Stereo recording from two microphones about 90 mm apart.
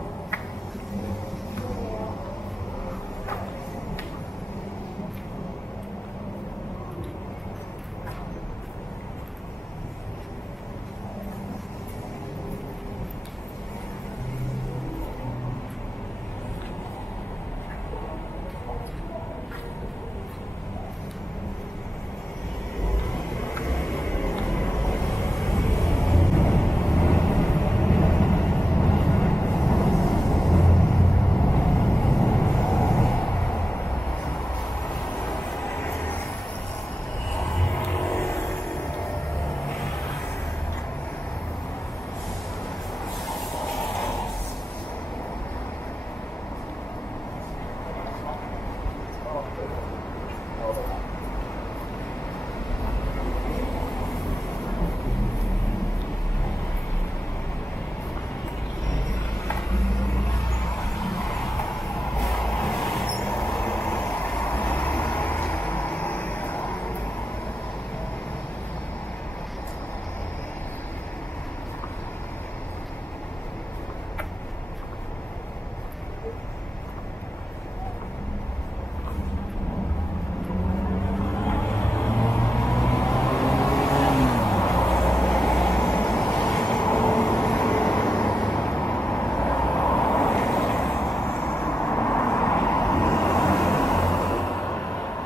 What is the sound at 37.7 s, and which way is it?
Vehicle, 25° left (ahead or behind).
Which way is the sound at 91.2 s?
20° left (ahead or behind).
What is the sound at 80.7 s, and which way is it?
Vehicle, 25° left (ahead or behind).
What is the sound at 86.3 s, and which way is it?
Vehicle, 40° left (ahead or behind).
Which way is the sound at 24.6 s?
30° left (ahead or behind).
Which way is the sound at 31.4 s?
20° left (ahead or behind).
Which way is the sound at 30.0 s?
Centre (ahead or behind).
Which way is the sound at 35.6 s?
25° left (ahead or behind).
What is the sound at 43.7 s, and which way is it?
Train, centre (ahead or behind).